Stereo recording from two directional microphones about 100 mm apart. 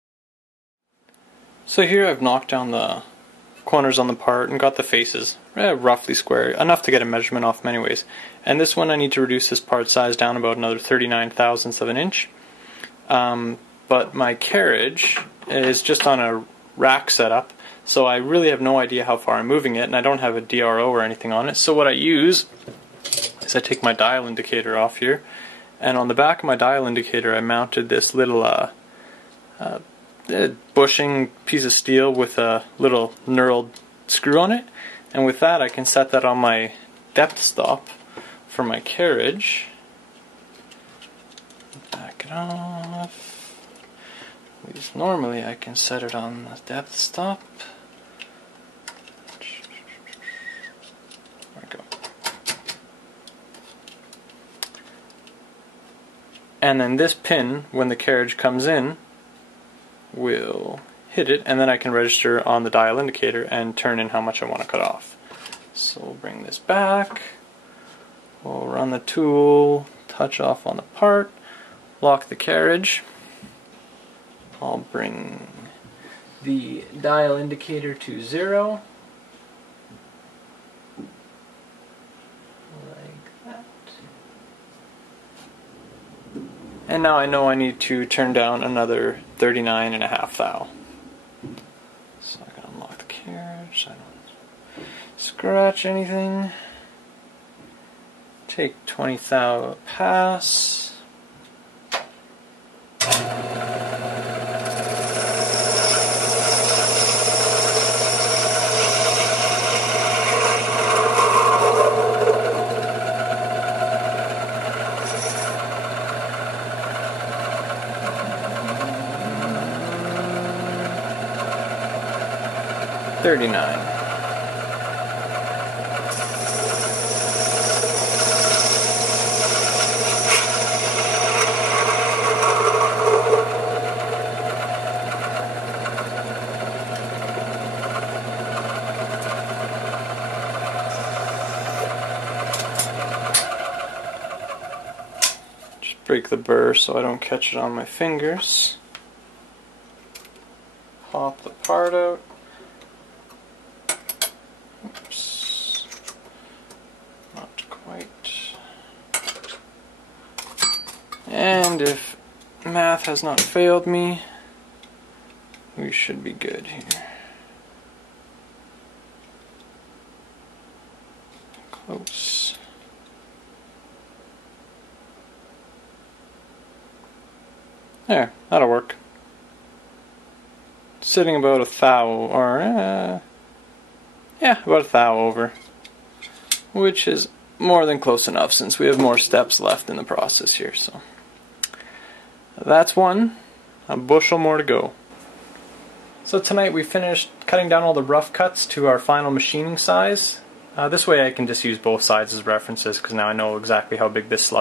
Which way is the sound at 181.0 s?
15° left (ahead or behind).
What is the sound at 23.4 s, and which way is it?
Speech, 15° left (ahead or behind).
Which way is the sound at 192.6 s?
15° left (ahead or behind).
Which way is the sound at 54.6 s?
20° left (ahead or behind).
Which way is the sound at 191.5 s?
15° left (ahead or behind).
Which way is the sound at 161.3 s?
15° left (ahead or behind).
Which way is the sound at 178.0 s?
15° left (ahead or behind).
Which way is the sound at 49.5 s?
10° left (ahead or behind).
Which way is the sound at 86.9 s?
25° left (ahead or behind).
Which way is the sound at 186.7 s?
15° left (ahead or behind).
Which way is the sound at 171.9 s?
15° left (ahead or behind).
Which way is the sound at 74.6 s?
20° left (ahead or behind).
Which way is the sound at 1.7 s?
15° left (ahead or behind).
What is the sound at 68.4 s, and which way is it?
Speech, 25° left (ahead or behind).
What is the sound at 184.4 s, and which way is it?
Speech, 20° left (ahead or behind).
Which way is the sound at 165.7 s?
20° left (ahead or behind).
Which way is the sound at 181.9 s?
20° left (ahead or behind).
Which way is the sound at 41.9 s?
15° left (ahead or behind).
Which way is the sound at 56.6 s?
20° left (ahead or behind).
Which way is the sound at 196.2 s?
20° left (ahead or behind).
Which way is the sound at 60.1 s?
20° left (ahead or behind).